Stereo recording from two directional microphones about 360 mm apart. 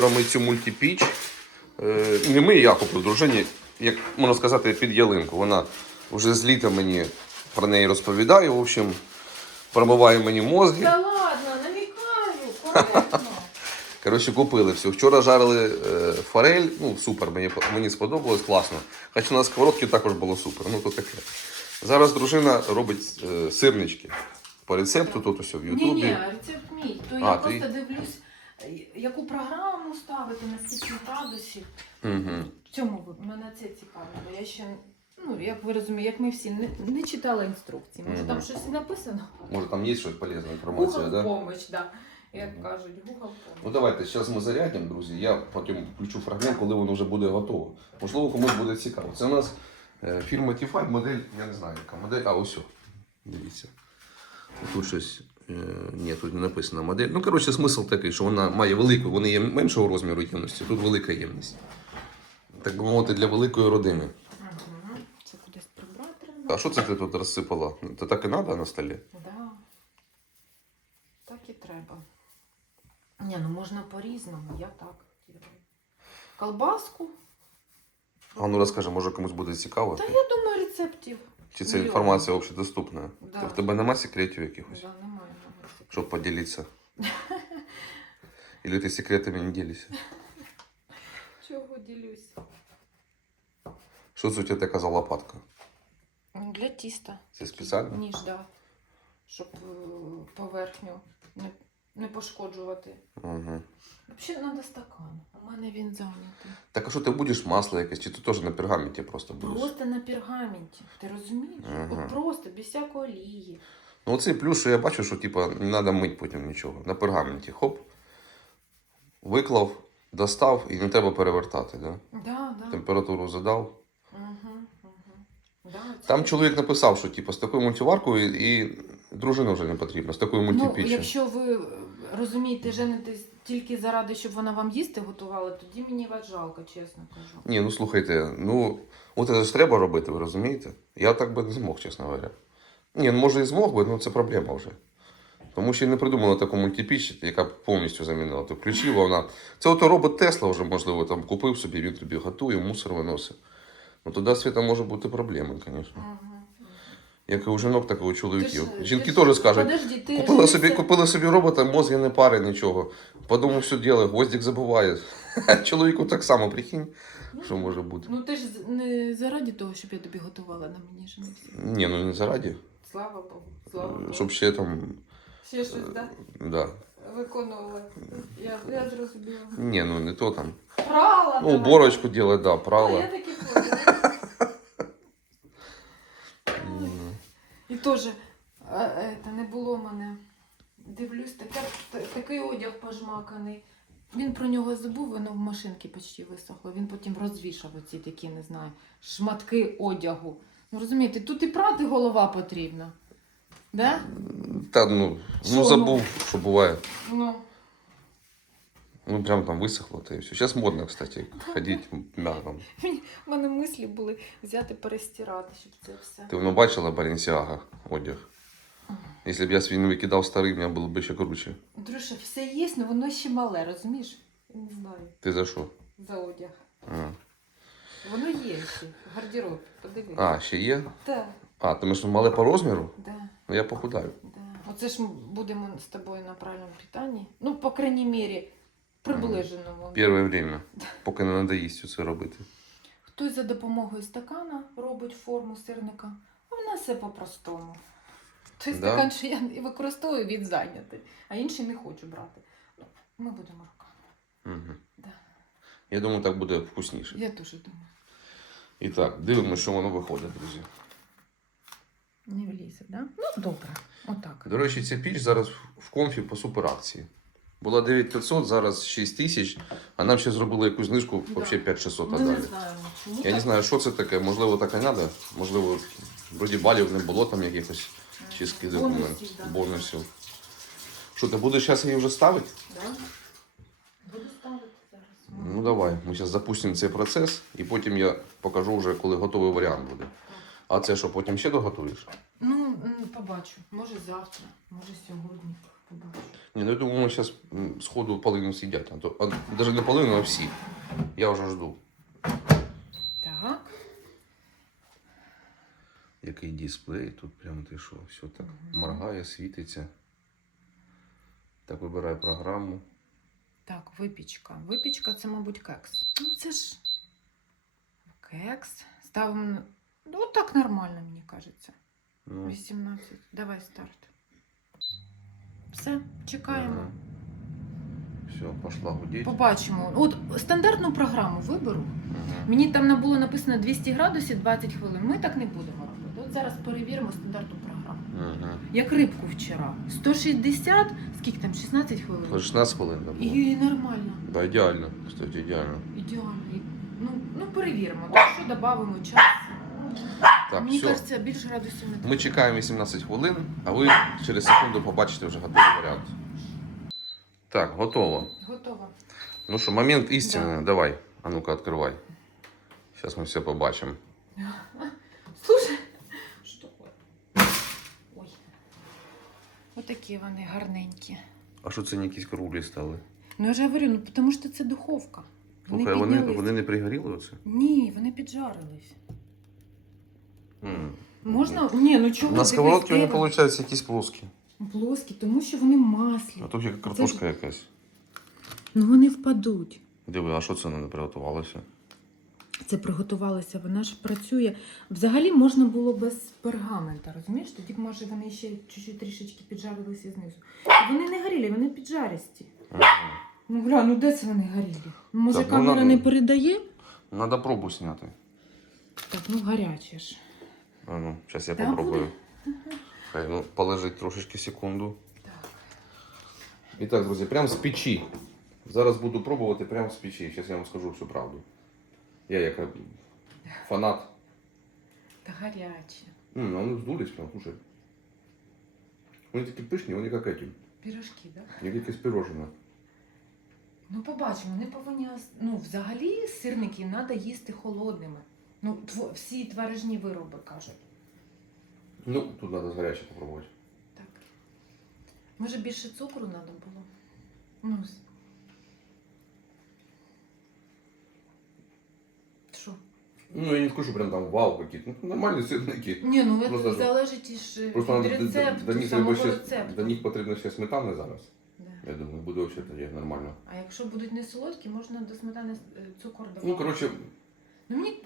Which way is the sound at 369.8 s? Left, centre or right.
Right.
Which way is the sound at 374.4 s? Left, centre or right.
Right.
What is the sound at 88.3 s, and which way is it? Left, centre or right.
Speech, centre.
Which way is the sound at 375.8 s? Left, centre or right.
Centre.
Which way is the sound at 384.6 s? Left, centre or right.
Centre.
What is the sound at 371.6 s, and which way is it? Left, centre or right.
Speech, centre.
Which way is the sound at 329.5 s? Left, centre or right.
Right.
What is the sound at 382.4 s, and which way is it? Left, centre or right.
Speech, centre.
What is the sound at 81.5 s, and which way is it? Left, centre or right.
Speech, centre.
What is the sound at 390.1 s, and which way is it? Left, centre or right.
Speech, centre.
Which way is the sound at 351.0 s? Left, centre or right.
Right.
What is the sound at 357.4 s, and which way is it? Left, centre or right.
Speech, centre.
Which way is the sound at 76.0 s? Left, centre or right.
Centre.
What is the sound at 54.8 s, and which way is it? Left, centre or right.
Speech, centre.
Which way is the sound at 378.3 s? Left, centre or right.
Centre.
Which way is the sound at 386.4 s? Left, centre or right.
Centre.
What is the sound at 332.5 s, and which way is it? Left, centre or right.
A woman's voice, right.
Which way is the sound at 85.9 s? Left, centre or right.
Centre.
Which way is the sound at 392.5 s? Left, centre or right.
Centre.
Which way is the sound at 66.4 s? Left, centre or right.
Centre.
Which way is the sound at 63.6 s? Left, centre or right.
Centre.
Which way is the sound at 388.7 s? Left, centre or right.
Centre.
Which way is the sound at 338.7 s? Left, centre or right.
Right.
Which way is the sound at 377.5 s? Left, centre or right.
Right.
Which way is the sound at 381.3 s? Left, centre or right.
Right.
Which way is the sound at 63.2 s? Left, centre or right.
Right.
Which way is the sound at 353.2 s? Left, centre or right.
Right.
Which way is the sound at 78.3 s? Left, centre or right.
Centre.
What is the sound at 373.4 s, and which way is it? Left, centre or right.
A woman's voice, right.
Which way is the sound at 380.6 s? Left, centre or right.
Centre.